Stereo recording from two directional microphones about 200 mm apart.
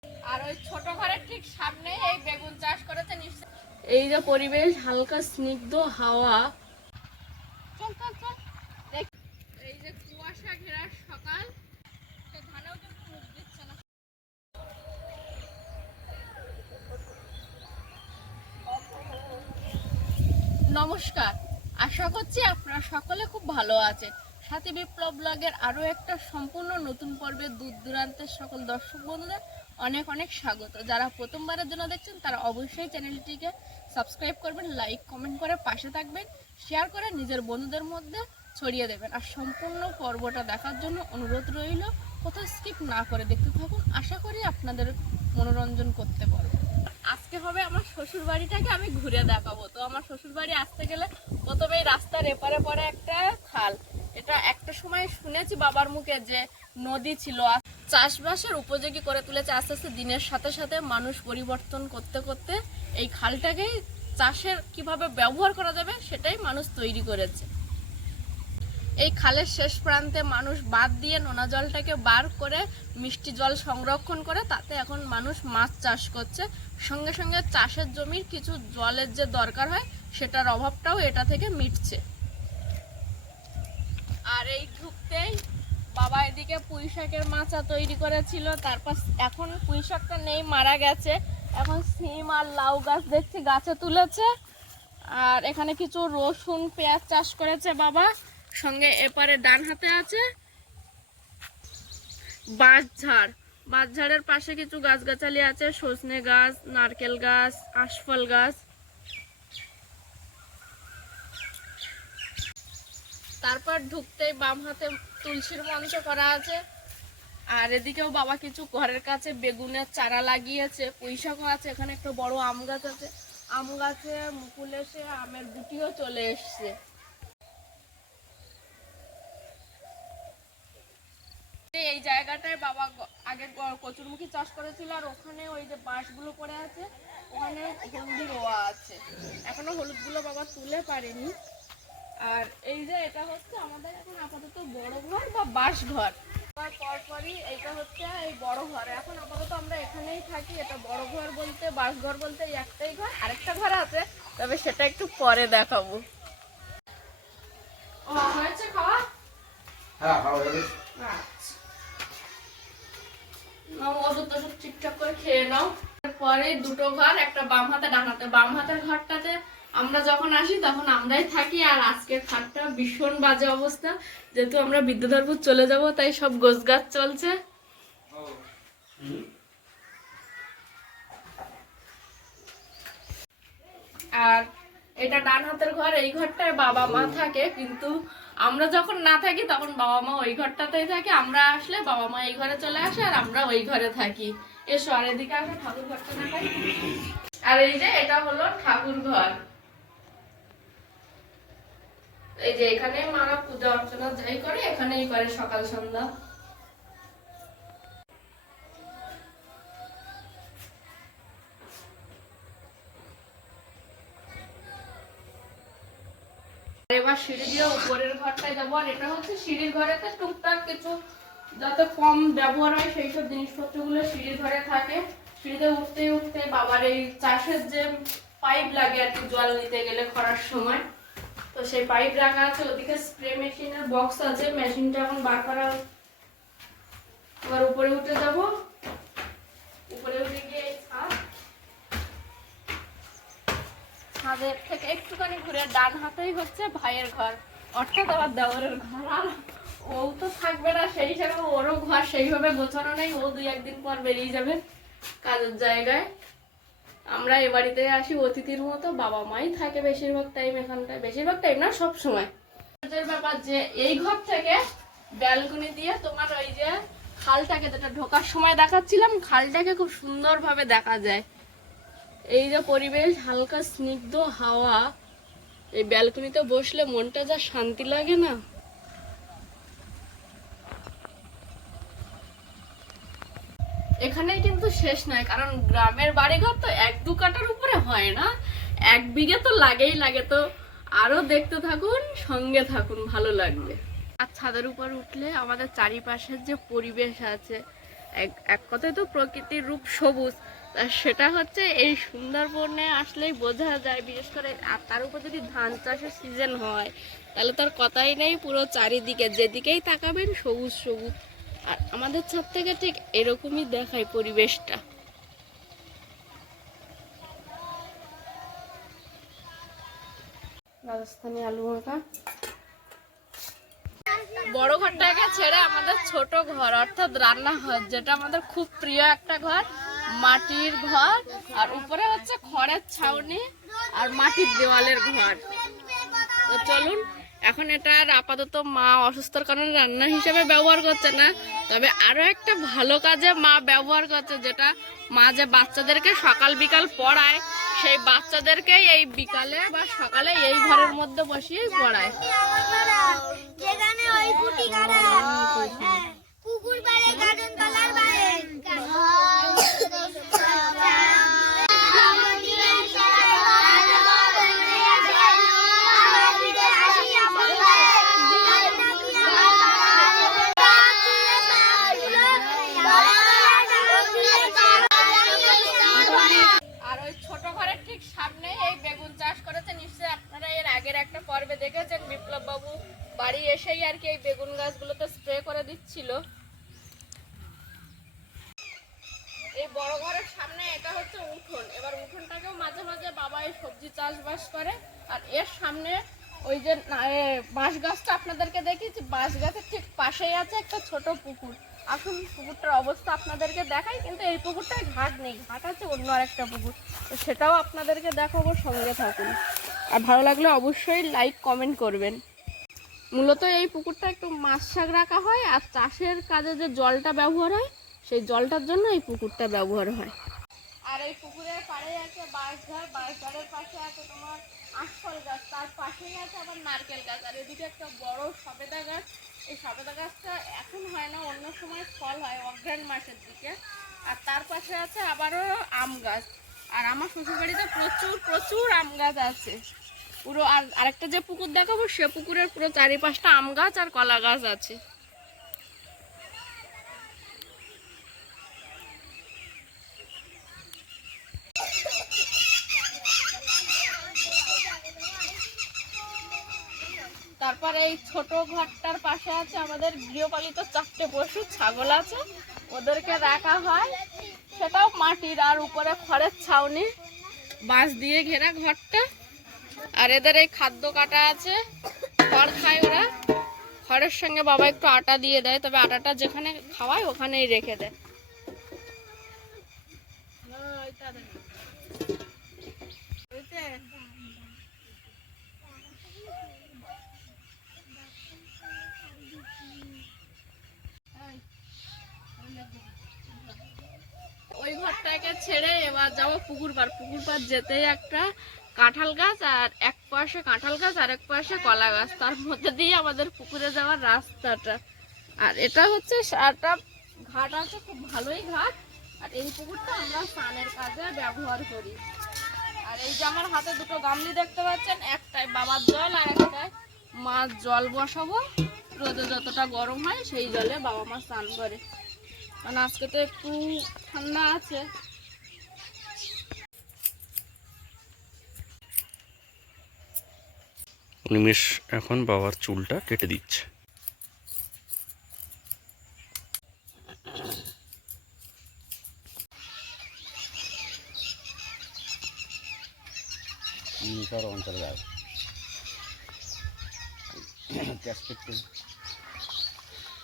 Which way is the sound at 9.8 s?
20° right (ahead or behind).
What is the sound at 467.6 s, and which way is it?
Speech, 65° right (ahead or behind).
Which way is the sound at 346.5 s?
30° right (ahead or behind).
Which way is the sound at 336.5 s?
65° right (ahead or behind).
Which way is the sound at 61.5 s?
5° right (ahead or behind).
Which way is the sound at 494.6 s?
35° left (ahead or behind).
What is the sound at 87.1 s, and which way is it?
A woman's voice, 25° right (ahead or behind).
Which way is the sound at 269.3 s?
60° right (ahead or behind).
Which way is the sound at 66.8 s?
30° right (ahead or behind).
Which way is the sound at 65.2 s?
5° right (ahead or behind).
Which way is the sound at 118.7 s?
65° right (ahead or behind).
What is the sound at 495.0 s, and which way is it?
A woman's voice, 40° left (ahead or behind).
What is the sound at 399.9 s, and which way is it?
A woman's voice, 20° right (ahead or behind).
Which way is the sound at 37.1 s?
25° right (ahead or behind).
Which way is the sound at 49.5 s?
Centre (ahead or behind).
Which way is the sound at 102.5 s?
40° left (ahead or behind).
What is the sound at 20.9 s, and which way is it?
Speech, 25° right (ahead or behind).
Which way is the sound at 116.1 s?
25° right (ahead or behind).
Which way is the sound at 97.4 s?
65° right (ahead or behind).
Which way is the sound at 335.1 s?
60° right (ahead or behind).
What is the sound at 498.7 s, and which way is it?
Speech, 20° left (ahead or behind).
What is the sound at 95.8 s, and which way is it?
Speech, 5° left (ahead or behind).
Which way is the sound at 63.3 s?
30° right (ahead or behind).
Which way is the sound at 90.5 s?
30° right (ahead or behind).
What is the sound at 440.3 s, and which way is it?
Speech, 35° right (ahead or behind).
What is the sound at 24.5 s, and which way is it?
Speech, 25° right (ahead or behind).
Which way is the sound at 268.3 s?
30° right (ahead or behind).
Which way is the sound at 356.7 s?
35° right (ahead or behind).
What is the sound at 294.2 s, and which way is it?
Speech, 35° left (ahead or behind).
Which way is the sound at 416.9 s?
30° left (ahead or behind).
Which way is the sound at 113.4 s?
20° right (ahead or behind).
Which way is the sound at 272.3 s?
55° right (ahead or behind).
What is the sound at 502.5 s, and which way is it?
Speech, 25° left (ahead or behind).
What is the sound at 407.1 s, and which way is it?
Speech, centre (ahead or behind).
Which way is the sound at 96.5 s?
40° right (ahead or behind).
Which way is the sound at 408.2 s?
35° left (ahead or behind).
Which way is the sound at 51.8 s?
25° right (ahead or behind).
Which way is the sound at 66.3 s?
5° right (ahead or behind).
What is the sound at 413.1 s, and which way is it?
A woman's voice, 45° left (ahead or behind).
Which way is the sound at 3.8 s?
55° right (ahead or behind).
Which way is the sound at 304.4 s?
20° left (ahead or behind).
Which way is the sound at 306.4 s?
30° right (ahead or behind).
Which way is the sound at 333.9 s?
45° right (ahead or behind).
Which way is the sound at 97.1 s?
20° right (ahead or behind).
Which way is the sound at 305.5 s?
15° right (ahead or behind).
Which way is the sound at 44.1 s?
25° right (ahead or behind).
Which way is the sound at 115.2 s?
Centre (ahead or behind).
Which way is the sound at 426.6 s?
20° right (ahead or behind).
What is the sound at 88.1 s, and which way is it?
A woman's voice, 25° right (ahead or behind).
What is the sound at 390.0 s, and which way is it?
A woman's voice, 25° right (ahead or behind).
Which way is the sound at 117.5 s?
75° right (ahead or behind).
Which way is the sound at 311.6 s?
35° right (ahead or behind).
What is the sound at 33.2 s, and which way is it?
Speech, centre (ahead or behind).